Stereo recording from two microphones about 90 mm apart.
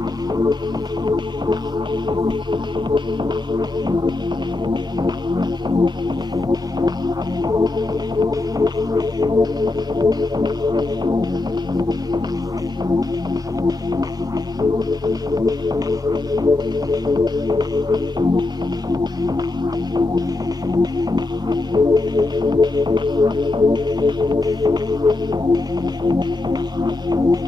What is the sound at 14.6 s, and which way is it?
Music, 45° right (ahead or behind).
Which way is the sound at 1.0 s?
55° right (ahead or behind).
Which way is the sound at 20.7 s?
45° right (ahead or behind).